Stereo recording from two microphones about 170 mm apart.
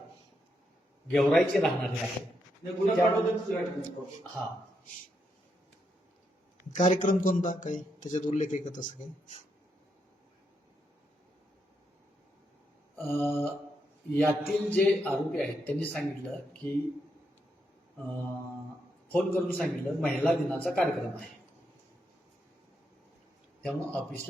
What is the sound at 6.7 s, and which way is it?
A man's voice, 45° left (ahead or behind).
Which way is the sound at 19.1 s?
5° left (ahead or behind).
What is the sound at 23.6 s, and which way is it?
A man's voice, 10° left (ahead or behind).